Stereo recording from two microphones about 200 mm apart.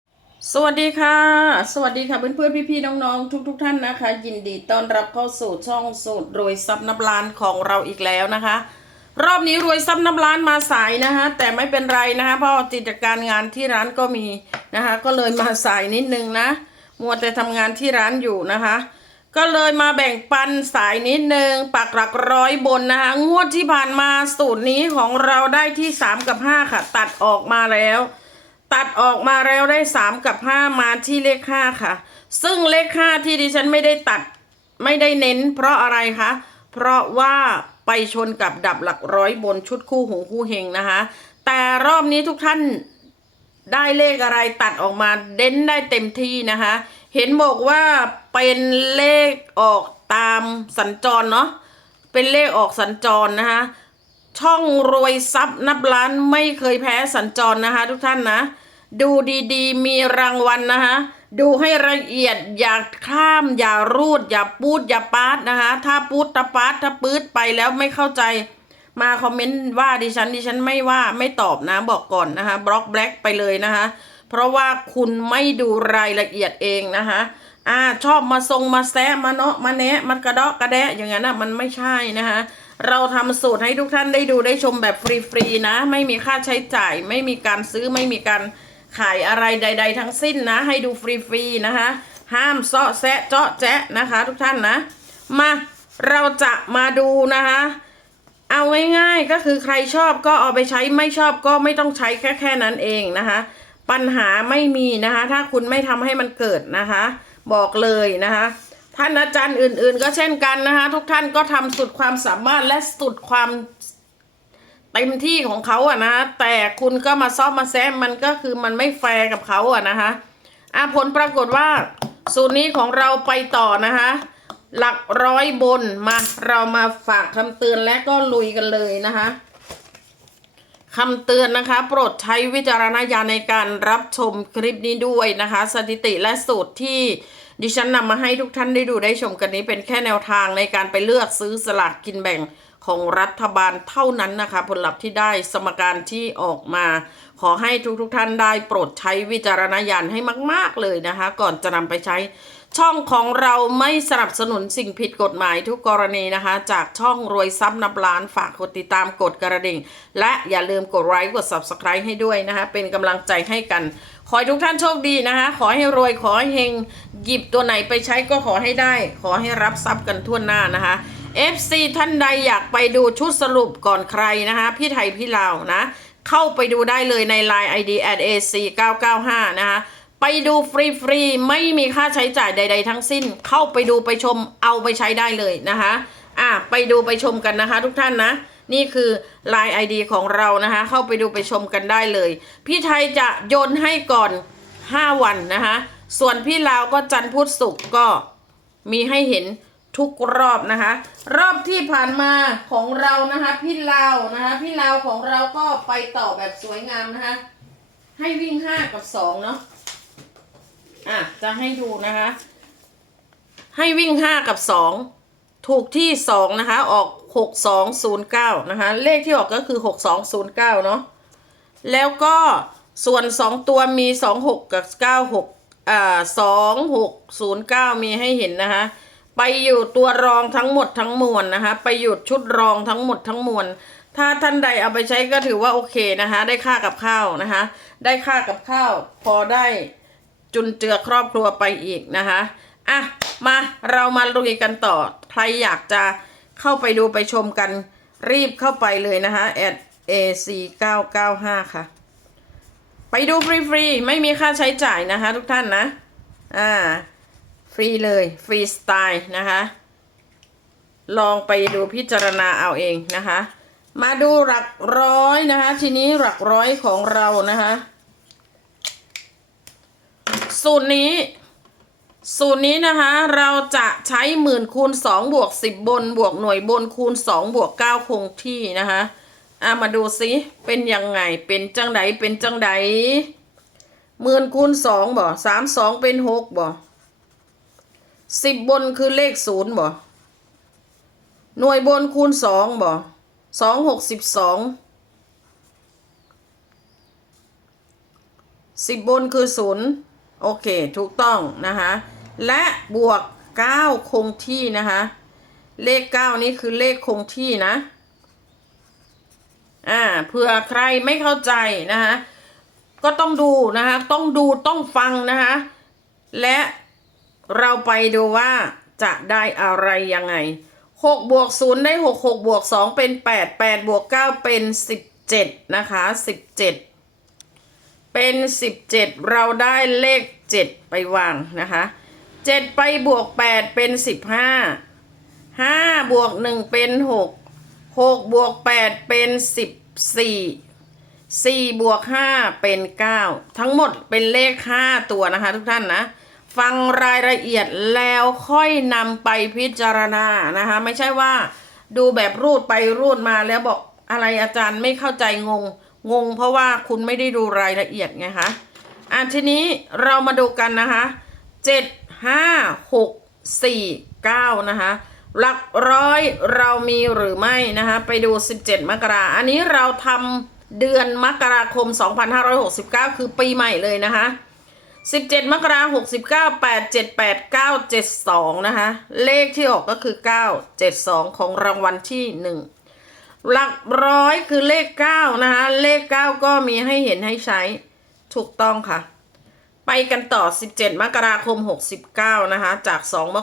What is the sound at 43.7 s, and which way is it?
Speech, 10° left (ahead or behind).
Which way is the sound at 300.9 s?
15° left (ahead or behind).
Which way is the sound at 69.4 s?
Centre (ahead or behind).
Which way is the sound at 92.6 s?
5° left (ahead or behind).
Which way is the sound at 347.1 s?
Centre (ahead or behind).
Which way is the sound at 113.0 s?
5° left (ahead or behind).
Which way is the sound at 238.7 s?
20° right (ahead or behind).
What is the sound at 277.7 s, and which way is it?
A woman's voice, centre (ahead or behind).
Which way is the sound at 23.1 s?
Centre (ahead or behind).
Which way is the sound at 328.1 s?
10° left (ahead or behind).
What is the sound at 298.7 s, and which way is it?
Speech, 15° left (ahead or behind).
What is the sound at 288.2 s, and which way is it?
Speech, 15° left (ahead or behind).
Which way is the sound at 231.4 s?
5° left (ahead or behind).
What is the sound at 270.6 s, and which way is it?
Speech, centre (ahead or behind).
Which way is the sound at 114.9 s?
5° left (ahead or behind).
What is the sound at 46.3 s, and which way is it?
Speech, centre (ahead or behind).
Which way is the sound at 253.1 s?
15° left (ahead or behind).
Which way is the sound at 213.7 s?
Centre (ahead or behind).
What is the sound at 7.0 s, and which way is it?
A woman's voice, 10° right (ahead or behind).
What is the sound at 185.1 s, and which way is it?
A woman's voice, centre (ahead or behind).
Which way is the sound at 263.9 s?
20° left (ahead or behind).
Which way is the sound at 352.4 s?
10° right (ahead or behind).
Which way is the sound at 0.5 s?
Centre (ahead or behind).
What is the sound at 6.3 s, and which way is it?
Speech, 35° right (ahead or behind).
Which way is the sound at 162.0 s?
5° right (ahead or behind).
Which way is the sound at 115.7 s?
Centre (ahead or behind).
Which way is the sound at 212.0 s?
35° right (ahead or behind).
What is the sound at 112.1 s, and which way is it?
A woman's voice, 25° right (ahead or behind).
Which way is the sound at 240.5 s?
Centre (ahead or behind).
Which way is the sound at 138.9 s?
Centre (ahead or behind).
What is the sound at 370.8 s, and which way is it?
A woman's voice, 5° left (ahead or behind).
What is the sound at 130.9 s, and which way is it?
Speech, centre (ahead or behind).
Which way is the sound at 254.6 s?
Centre (ahead or behind).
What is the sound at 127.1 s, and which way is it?
Speech, 25° right (ahead or behind).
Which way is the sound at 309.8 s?
10° left (ahead or behind).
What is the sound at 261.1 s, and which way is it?
Speech, 5° right (ahead or behind).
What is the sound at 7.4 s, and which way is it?
A woman's voice, centre (ahead or behind).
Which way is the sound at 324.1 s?
10° left (ahead or behind).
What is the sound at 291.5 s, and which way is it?
Speech, 15° left (ahead or behind).